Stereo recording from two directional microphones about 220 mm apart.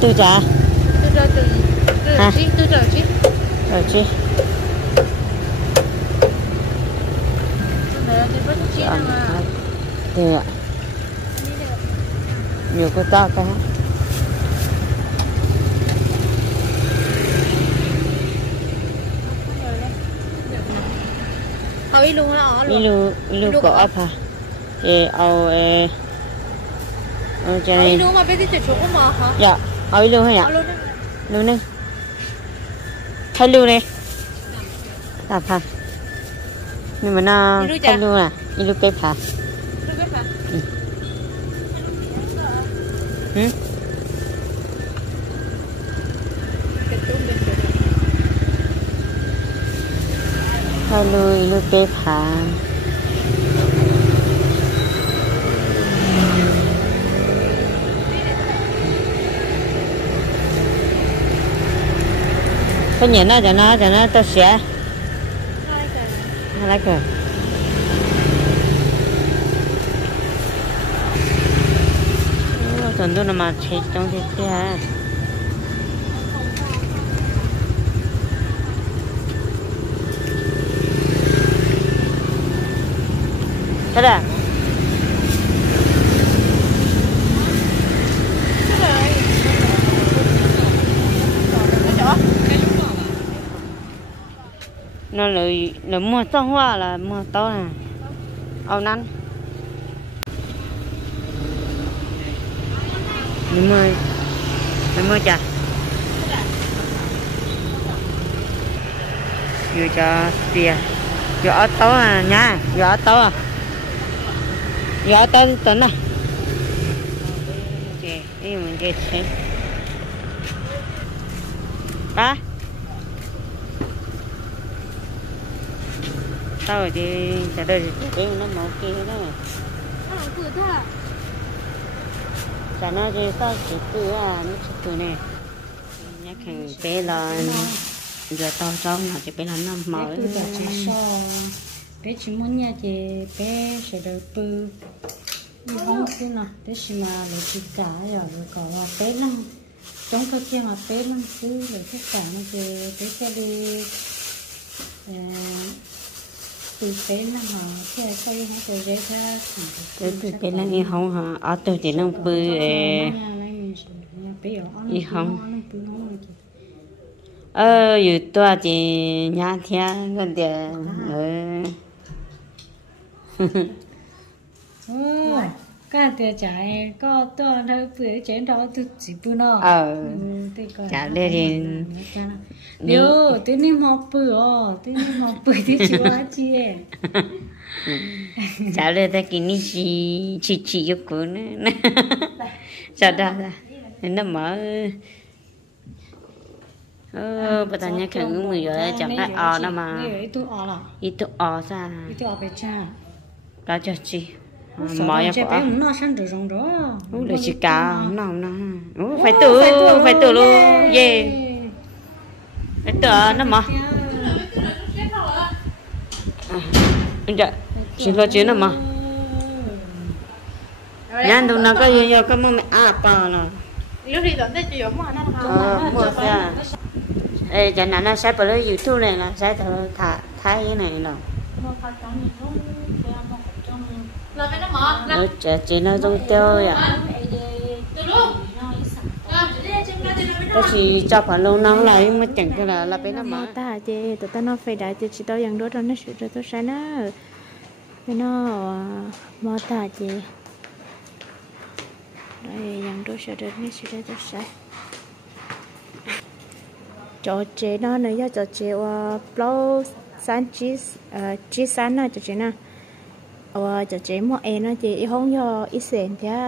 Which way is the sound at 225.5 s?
15° right (ahead or behind).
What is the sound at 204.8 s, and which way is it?
A woman's voice, 40° right (ahead or behind).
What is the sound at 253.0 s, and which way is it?
Speech, centre (ahead or behind).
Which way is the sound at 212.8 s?
5° left (ahead or behind).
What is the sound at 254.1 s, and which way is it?
Speech, 10° left (ahead or behind).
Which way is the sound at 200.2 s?
30° right (ahead or behind).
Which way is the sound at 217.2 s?
Centre (ahead or behind).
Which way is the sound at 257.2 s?
5° right (ahead or behind).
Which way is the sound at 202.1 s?
35° right (ahead or behind).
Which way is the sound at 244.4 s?
10° left (ahead or behind).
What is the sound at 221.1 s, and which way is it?
A woman's voice, 10° right (ahead or behind).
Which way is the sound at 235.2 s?
20° right (ahead or behind).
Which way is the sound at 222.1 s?
35° right (ahead or behind).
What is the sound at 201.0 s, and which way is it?
A woman's voice, 5° right (ahead or behind).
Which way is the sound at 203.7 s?
5° right (ahead or behind).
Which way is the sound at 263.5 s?
10° right (ahead or behind).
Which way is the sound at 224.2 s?
5° right (ahead or behind).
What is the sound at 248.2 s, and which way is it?
Speech, 5° left (ahead or behind).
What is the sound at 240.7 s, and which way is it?
A woman's voice, 15° right (ahead or behind).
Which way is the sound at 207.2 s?
Centre (ahead or behind).